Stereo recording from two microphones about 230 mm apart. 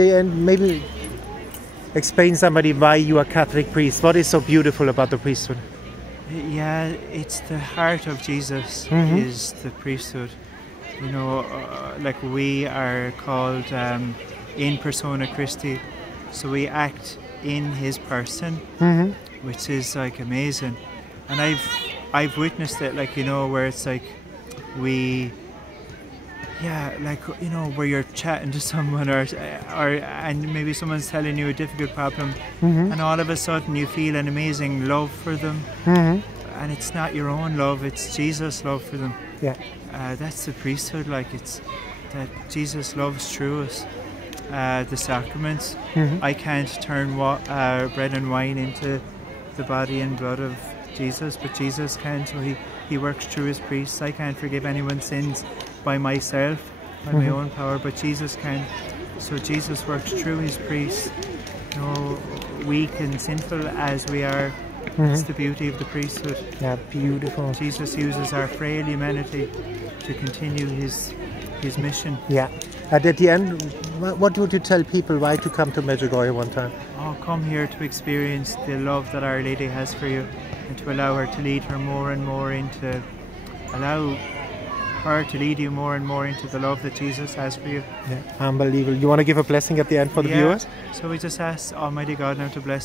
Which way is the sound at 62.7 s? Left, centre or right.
Centre.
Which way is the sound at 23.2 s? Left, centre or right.
Centre.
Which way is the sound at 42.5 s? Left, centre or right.
Centre.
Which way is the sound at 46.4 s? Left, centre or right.
Centre.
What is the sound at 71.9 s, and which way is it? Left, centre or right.
Speech, centre.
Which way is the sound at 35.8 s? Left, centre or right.
Centre.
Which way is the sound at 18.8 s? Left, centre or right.
Centre.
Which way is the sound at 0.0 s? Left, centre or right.
Centre.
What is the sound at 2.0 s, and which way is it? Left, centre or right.
Speech, centre.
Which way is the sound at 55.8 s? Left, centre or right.
Centre.